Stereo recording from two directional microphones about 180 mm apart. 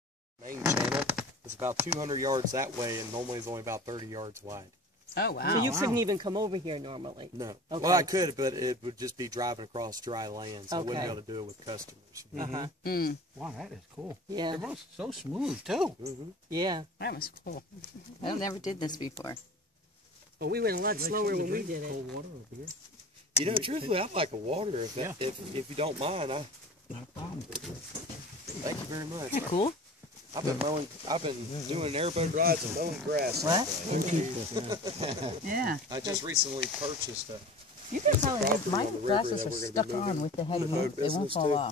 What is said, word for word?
main channel is about two hundred yards that way, and normally it's only about thirty yards wide. Oh, wow. So you wow. couldn't even come over here normally? No. Okay. Well, I could, but it would just be driving across dry land, so okay. I wouldn't be able to do it with customers. Mm-hmm. Uh-huh. Mm. Wow, that is cool. Yeah. It was so smooth, too. Mm-hmm. Yeah. That was cool. I never did this before. Well, we went a lot slower when we did it. Cold water over here. You know, truthfully, I'd like a water if, that, yeah. if, if you don't mind. I, no problem. Thank you very much. Isn't that cool? I've been mowing, I've been doing airboat rides and mowing grass. What? Yeah. I just recently purchased a. You can probably, my glasses are stuck on with the head of it. They won't fall off.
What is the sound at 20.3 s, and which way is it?
Speech, 60° right (ahead or behind).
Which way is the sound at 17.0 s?
60° left (ahead or behind).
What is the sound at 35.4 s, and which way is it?
Speech, 55° right (ahead or behind).